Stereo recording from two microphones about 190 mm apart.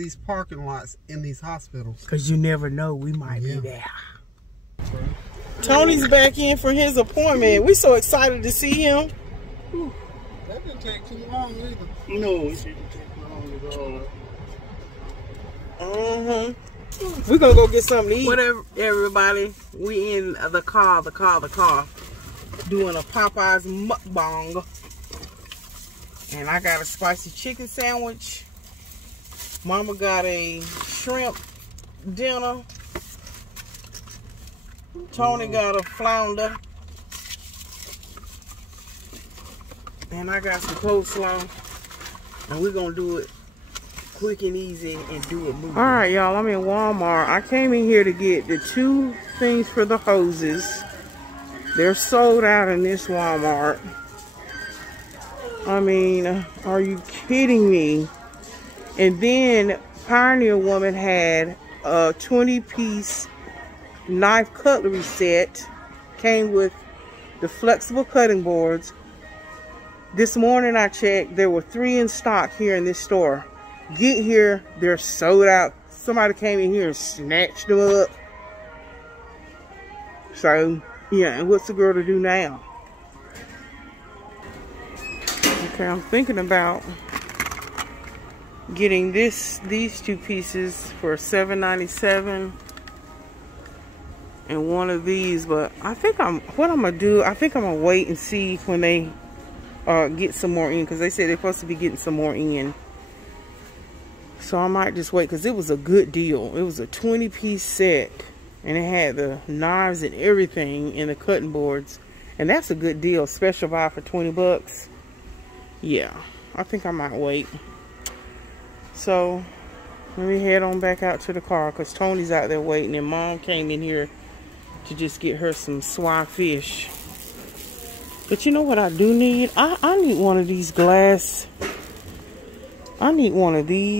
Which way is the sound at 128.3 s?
35° left (ahead or behind).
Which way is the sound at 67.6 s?
20° left (ahead or behind).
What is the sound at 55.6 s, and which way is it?
Speech, 10° left (ahead or behind).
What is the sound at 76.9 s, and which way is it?
Speech, 20° left (ahead or behind).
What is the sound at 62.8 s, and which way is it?
Speech, 20° left (ahead or behind).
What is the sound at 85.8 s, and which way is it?
Speech, 15° left (ahead or behind).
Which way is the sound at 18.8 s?
15° left (ahead or behind).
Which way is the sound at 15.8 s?
25° left (ahead or behind).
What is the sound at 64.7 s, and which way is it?
Speech, 5° left (ahead or behind).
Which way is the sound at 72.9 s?
20° left (ahead or behind).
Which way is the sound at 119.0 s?
5° left (ahead or behind).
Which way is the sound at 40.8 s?
30° left (ahead or behind).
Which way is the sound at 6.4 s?
35° left (ahead or behind).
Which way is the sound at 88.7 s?
Centre (ahead or behind).